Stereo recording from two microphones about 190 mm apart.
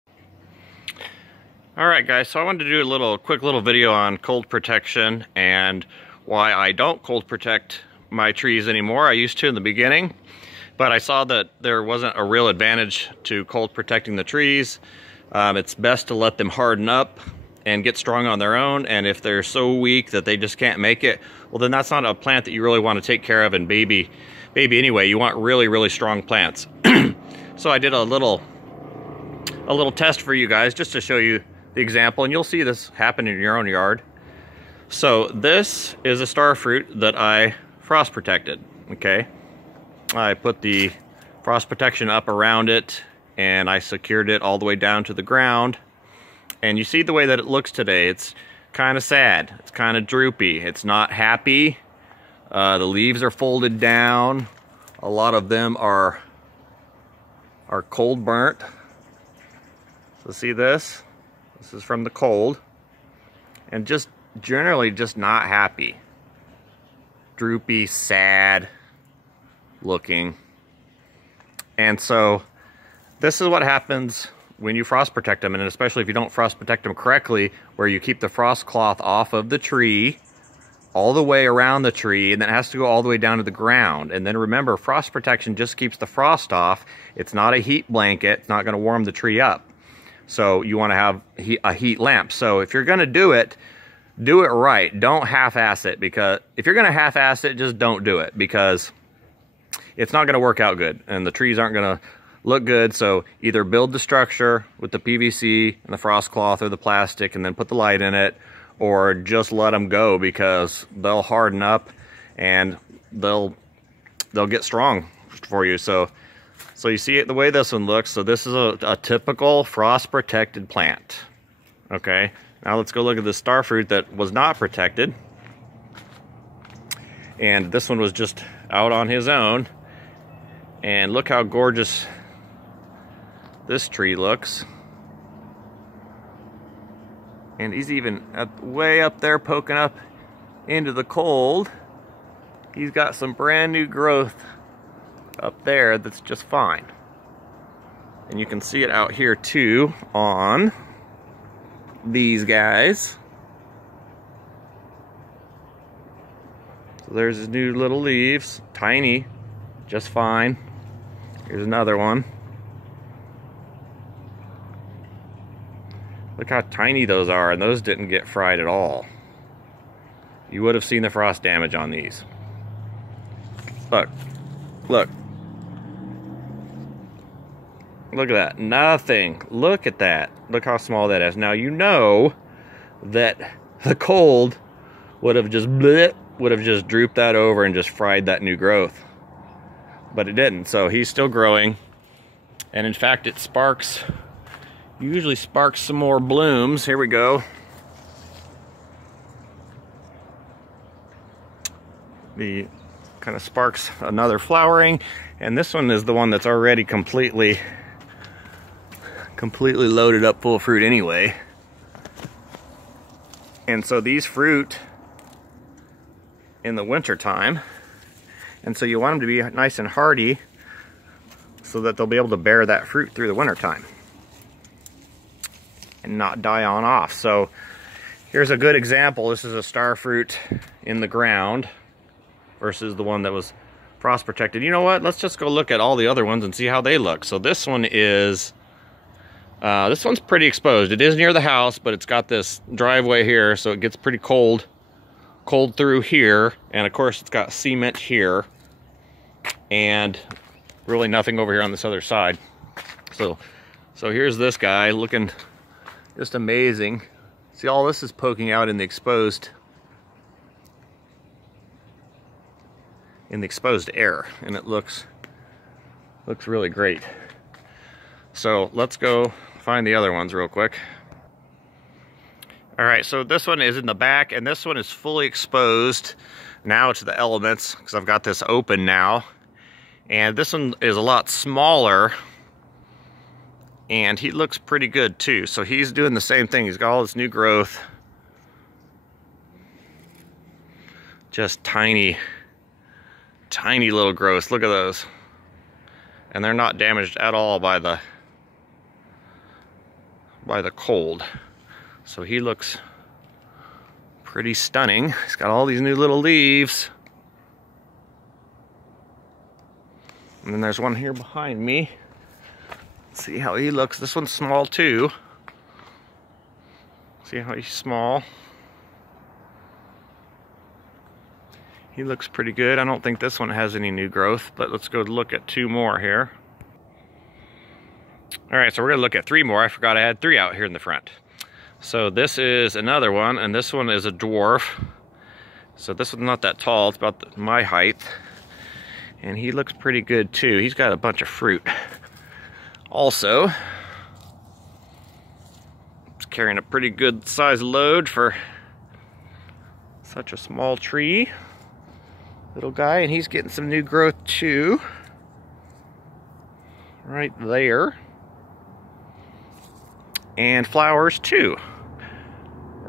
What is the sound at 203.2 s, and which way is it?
Speech, 10° right (ahead or behind).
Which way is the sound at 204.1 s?
25° right (ahead or behind).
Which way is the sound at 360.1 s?
15° right (ahead or behind).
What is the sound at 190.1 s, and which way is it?
Speech, 10° right (ahead or behind).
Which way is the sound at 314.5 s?
10° right (ahead or behind).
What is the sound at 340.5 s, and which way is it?
Speech, 30° right (ahead or behind).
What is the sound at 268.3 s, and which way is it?
Speech, 5° right (ahead or behind).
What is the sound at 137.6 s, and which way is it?
Speech, 15° right (ahead or behind).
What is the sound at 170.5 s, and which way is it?
Speech, 15° right (ahead or behind).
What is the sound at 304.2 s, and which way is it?
Speech, 10° right (ahead or behind).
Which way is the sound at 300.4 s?
5° right (ahead or behind).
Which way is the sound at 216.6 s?
10° right (ahead or behind).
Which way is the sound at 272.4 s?
5° right (ahead or behind).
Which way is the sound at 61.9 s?
10° right (ahead or behind).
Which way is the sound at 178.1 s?
10° right (ahead or behind).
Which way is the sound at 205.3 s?
5° right (ahead or behind).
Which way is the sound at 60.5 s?
15° right (ahead or behind).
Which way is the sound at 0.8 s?
5° right (ahead or behind).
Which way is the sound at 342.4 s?
30° right (ahead or behind).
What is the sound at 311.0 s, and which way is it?
Speech, 35° right (ahead or behind).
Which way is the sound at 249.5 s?
Centre (ahead or behind).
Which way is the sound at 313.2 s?
15° right (ahead or behind).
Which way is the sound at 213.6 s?
15° right (ahead or behind).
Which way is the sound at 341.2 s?
Centre (ahead or behind).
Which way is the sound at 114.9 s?
5° right (ahead or behind).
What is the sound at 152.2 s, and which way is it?
Speech, 15° right (ahead or behind).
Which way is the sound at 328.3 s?
5° right (ahead or behind).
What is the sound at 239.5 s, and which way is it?
Speech, centre (ahead or behind).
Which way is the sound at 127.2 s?
15° right (ahead or behind).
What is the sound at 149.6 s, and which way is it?
Speech, 10° right (ahead or behind).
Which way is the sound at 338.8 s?
20° right (ahead or behind).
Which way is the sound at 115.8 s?
15° right (ahead or behind).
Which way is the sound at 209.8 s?
25° right (ahead or behind).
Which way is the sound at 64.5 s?
10° right (ahead or behind).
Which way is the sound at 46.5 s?
5° right (ahead or behind).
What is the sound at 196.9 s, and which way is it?
Speech, 10° right (ahead or behind).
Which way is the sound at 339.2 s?
10° right (ahead or behind).